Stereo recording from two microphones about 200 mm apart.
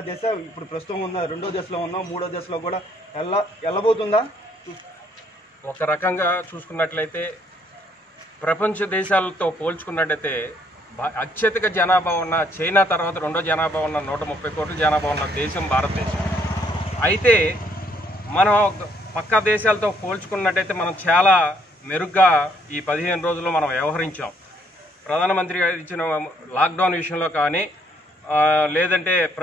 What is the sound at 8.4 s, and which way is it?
A man's voice, 10° left (ahead or behind).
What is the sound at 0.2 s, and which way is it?
A man's voice, 30° left (ahead or behind).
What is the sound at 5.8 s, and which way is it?
A man's voice, 10° left (ahead or behind).